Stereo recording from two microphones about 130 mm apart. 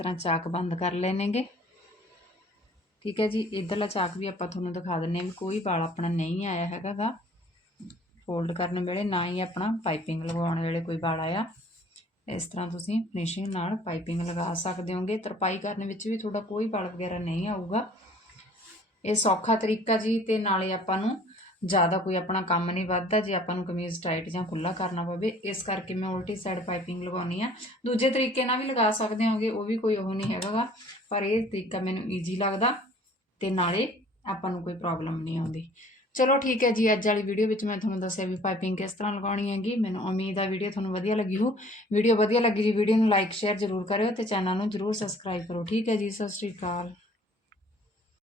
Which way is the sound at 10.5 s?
50° left (ahead or behind).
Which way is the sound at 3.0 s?
40° left (ahead or behind).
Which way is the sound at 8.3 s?
40° left (ahead or behind).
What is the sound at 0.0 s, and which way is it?
Speech, 50° left (ahead or behind).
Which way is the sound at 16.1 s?
65° left (ahead or behind).